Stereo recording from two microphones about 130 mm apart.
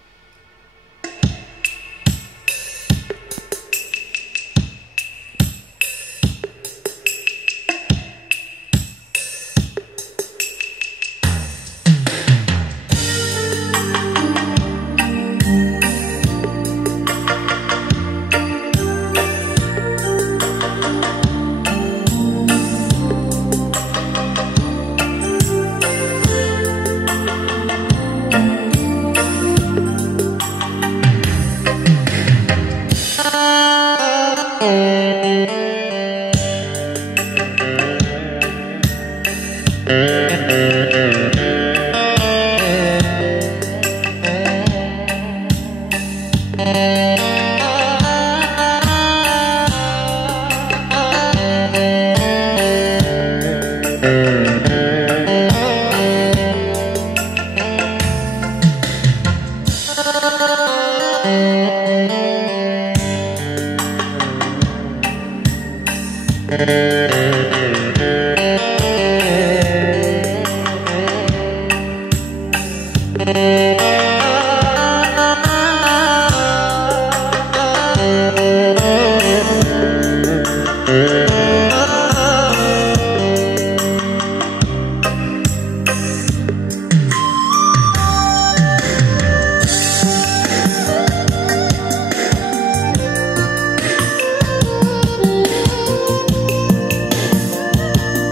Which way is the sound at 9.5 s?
15° right (ahead or behind).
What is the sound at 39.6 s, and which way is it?
Music, 10° right (ahead or behind).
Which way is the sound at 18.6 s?
Centre (ahead or behind).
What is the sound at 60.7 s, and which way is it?
Music, 25° right (ahead or behind).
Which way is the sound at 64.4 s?
10° left (ahead or behind).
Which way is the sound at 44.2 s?
Centre (ahead or behind).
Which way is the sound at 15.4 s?
20° right (ahead or behind).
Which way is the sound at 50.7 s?
5° right (ahead or behind).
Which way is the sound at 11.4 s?
Centre (ahead or behind).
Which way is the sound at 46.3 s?
5° right (ahead or behind).